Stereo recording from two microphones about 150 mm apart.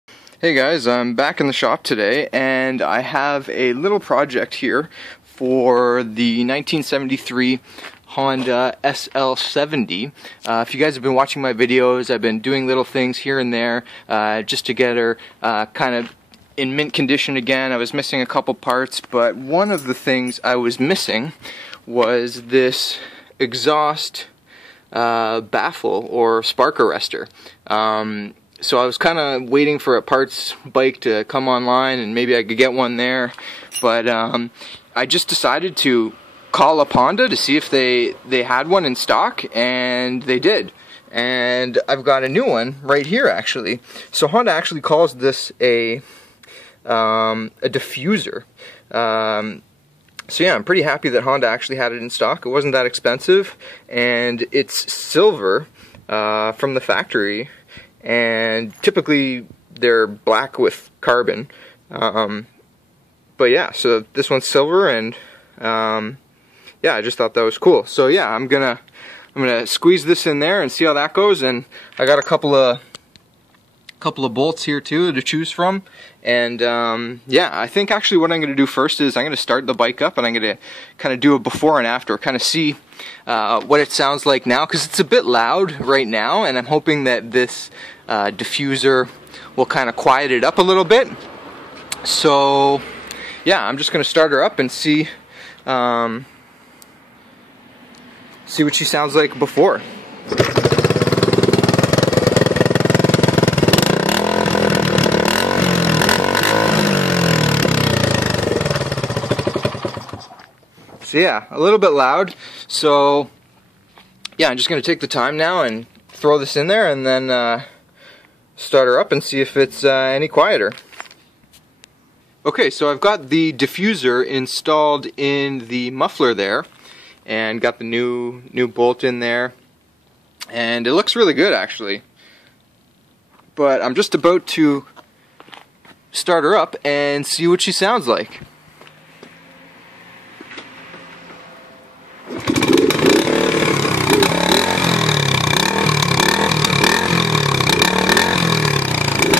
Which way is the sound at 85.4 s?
5° left (ahead or behind).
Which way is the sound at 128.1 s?
5° right (ahead or behind).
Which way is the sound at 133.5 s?
Centre (ahead or behind).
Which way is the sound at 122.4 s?
5° left (ahead or behind).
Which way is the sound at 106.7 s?
10° left (ahead or behind).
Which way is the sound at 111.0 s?
15° right (ahead or behind).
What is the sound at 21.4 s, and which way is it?
Speech, 10° left (ahead or behind).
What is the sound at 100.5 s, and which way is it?
Vehicle, 10° left (ahead or behind).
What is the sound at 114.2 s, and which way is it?
Speech, 5° left (ahead or behind).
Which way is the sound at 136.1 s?
Centre (ahead or behind).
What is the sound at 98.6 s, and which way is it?
Speech, 20° right (ahead or behind).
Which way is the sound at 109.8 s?
10° right (ahead or behind).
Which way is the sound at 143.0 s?
5° left (ahead or behind).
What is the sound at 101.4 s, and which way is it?
Vehicle, 25° left (ahead or behind).